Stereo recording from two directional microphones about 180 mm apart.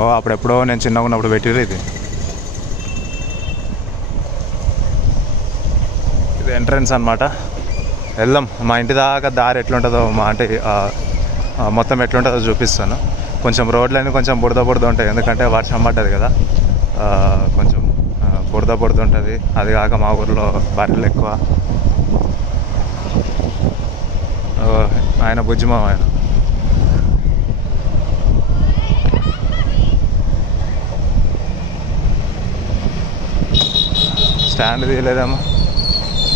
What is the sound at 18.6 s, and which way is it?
Speech, centre (ahead or behind).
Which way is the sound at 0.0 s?
20° left (ahead or behind).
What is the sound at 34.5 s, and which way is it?
Speech, 5° right (ahead or behind).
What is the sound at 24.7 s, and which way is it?
Vehicle, 10° right (ahead or behind).